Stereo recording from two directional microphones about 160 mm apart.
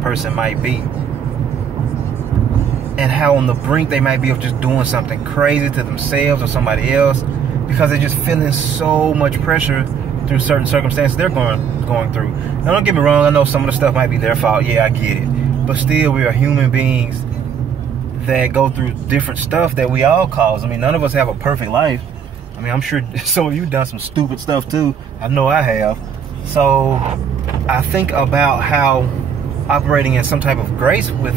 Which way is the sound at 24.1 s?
25° right (ahead or behind).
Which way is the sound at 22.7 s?
Centre (ahead or behind).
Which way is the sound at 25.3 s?
10° right (ahead or behind).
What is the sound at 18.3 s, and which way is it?
Speech, 5° right (ahead or behind).